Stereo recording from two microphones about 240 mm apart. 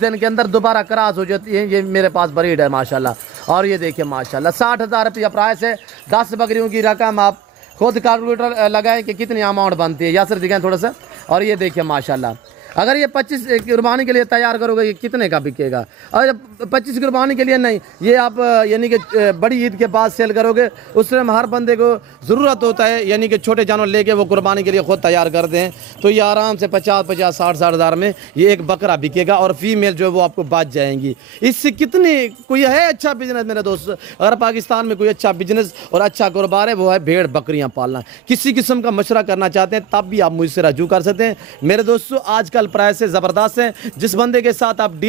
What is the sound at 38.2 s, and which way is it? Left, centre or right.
Speech, centre.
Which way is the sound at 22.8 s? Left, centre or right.
Centre.